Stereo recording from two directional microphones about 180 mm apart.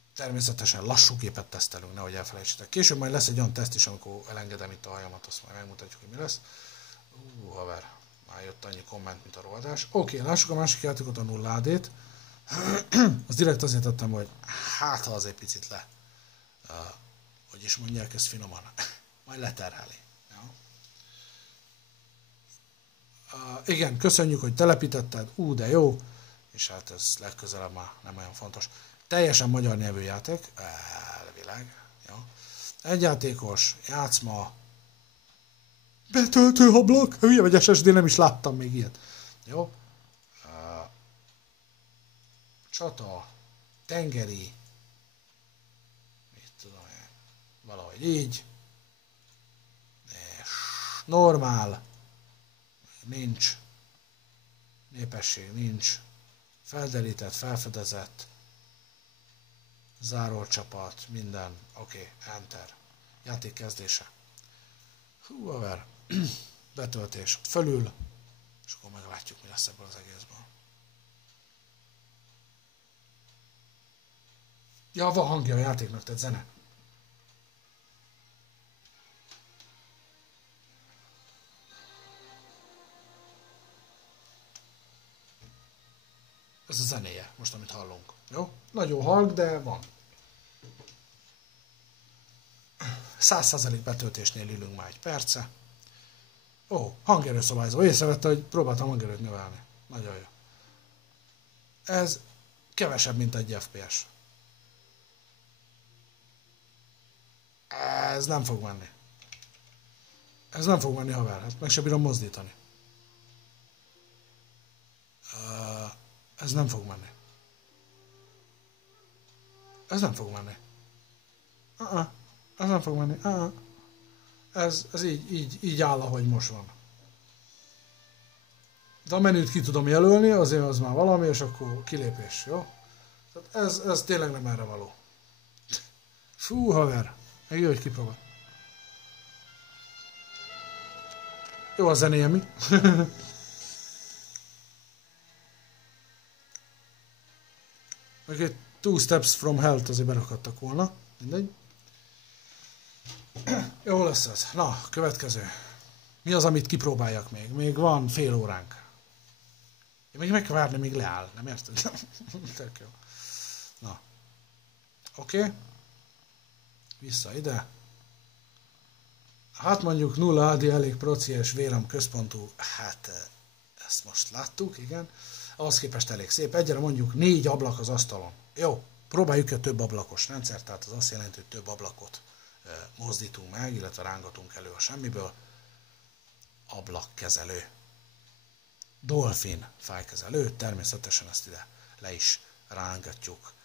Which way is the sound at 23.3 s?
60° left (ahead or behind).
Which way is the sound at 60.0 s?
65° left (ahead or behind).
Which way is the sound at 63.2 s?
65° left (ahead or behind).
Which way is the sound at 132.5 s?
50° left (ahead or behind).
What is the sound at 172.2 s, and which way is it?
Speech, 65° left (ahead or behind).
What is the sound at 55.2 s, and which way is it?
Speech, 65° left (ahead or behind).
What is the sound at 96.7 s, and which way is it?
Speech, 55° left (ahead or behind).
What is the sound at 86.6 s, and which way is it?
Speech, 50° left (ahead or behind).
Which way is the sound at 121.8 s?
50° left (ahead or behind).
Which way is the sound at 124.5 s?
65° left (ahead or behind).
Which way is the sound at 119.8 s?
60° left (ahead or behind).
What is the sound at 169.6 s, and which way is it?
Speech, 65° left (ahead or behind).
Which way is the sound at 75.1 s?
65° left (ahead or behind).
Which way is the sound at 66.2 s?
55° left (ahead or behind).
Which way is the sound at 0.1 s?
65° left (ahead or behind).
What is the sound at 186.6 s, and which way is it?
Speech, 65° left (ahead or behind).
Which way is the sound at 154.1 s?
65° left (ahead or behind).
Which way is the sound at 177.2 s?
65° left (ahead or behind).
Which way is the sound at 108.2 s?
55° left (ahead or behind).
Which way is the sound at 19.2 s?
55° left (ahead or behind).